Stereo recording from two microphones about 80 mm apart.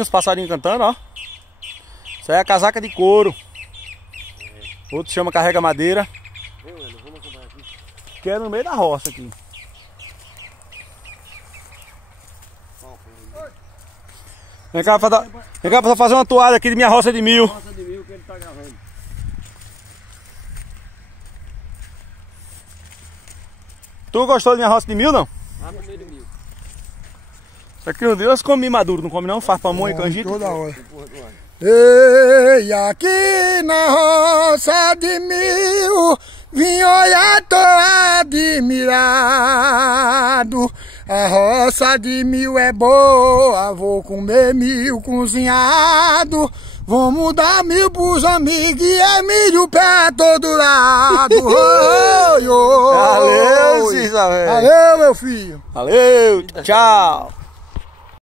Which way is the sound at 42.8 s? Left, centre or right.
Right.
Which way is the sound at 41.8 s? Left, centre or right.
Right.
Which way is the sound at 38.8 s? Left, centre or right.
Right.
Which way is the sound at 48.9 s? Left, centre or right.
Right.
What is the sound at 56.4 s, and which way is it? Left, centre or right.
Speech, right.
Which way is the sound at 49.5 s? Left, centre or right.
Right.